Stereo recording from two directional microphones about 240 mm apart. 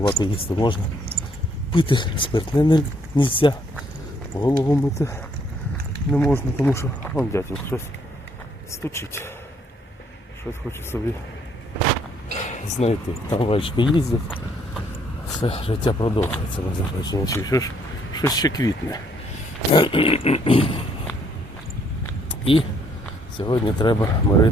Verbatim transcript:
Вату їсти можна, пити спиртне не можна, голову мити не можна, тому що он дядько щось стучить, щось хоче собі знайти. Трамвайчики їздять, все, життя продовжується на Запоріжжі, що ж, щось ще квітне. І сьогодні треба мирити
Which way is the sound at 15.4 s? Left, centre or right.
Left.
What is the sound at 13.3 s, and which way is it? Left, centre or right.
Speech, left.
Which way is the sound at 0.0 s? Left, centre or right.
Left.